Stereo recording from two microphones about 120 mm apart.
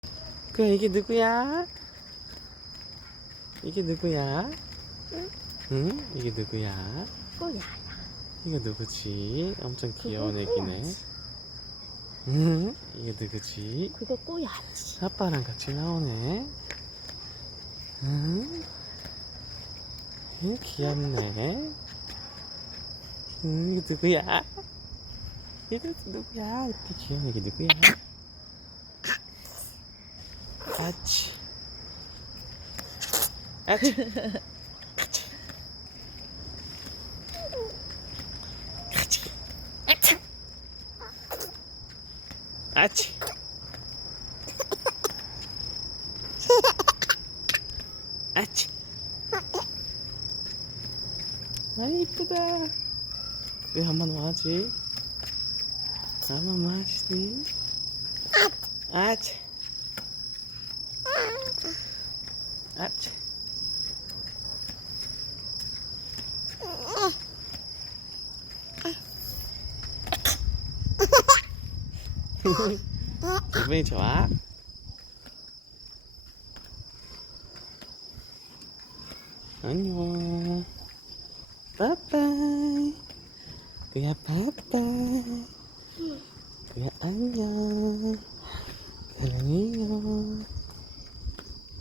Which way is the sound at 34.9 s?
55° right (ahead or behind).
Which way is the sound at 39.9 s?
50° right (ahead or behind).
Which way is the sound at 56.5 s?
65° right (ahead or behind).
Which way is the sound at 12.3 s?
50° right (ahead or behind).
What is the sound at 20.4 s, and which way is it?
Speech, 45° right (ahead or behind).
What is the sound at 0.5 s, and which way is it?
Speech, 55° right (ahead or behind).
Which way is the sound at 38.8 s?
60° right (ahead or behind).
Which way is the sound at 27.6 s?
40° right (ahead or behind).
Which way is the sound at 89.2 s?
55° right (ahead or behind).